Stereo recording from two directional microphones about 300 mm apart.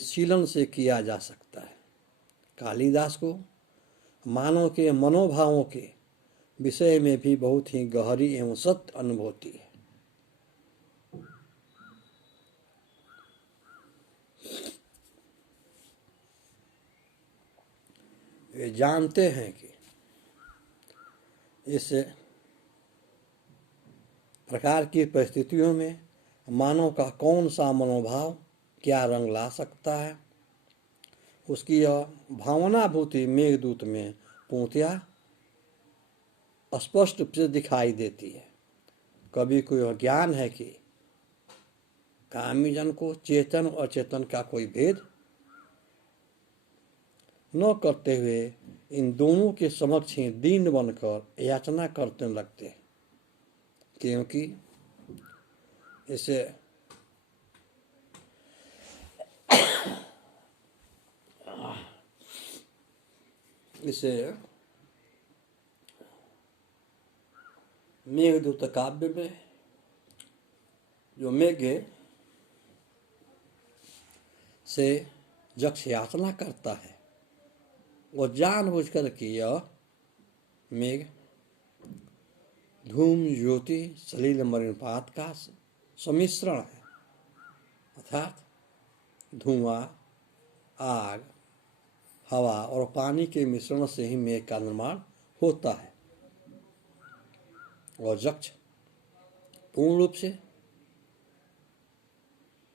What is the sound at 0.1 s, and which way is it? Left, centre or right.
Speech, centre.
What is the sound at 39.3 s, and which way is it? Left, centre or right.
Speech, centre.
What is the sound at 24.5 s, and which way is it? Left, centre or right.
Speech, centre.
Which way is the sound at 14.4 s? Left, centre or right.
Left.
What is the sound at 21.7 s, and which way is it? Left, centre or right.
Speech, centre.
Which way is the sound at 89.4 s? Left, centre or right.
Centre.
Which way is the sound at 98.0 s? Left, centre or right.
Centre.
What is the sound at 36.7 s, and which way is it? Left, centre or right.
Speech, centre.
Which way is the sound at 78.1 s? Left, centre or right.
Centre.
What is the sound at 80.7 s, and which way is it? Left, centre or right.
Speech, centre.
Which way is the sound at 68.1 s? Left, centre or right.
Centre.